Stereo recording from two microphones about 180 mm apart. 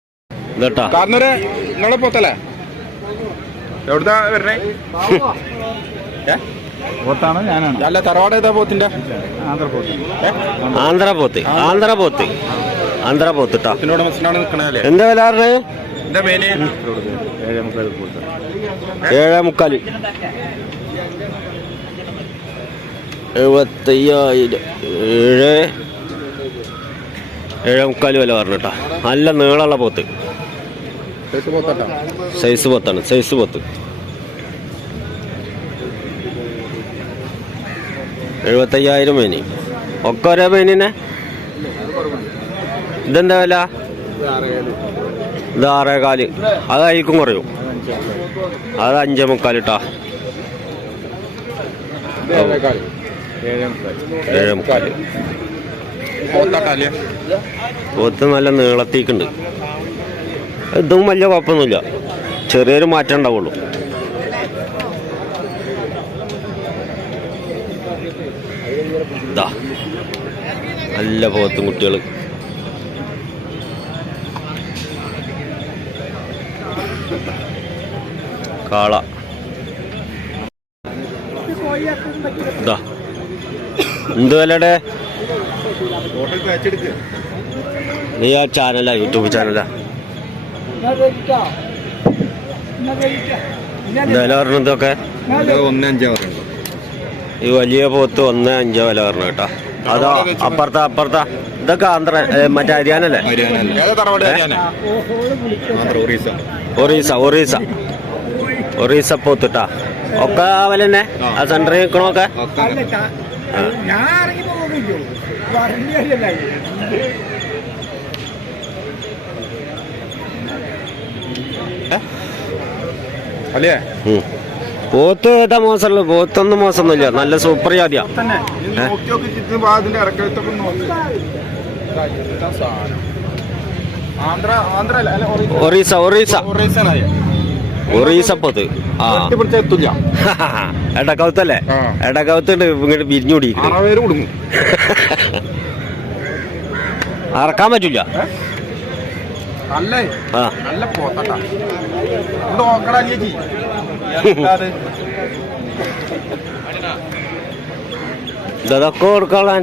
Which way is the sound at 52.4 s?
40° right (ahead or behind).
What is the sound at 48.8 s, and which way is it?
Speech, 10° left (ahead or behind).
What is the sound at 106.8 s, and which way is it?
Speech, 25° left (ahead or behind).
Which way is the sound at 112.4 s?
70° left (ahead or behind).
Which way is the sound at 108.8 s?
10° left (ahead or behind).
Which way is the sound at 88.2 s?
40° left (ahead or behind).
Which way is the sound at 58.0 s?
15° left (ahead or behind).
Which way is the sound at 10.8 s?
Centre (ahead or behind).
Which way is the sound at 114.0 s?
90° left.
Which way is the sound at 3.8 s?
20° left (ahead or behind).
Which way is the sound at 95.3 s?
75° left (ahead or behind).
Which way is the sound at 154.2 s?
5° left (ahead or behind).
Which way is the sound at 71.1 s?
20° left (ahead or behind).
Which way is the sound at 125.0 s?
45° left (ahead or behind).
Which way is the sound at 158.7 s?
10° left (ahead or behind).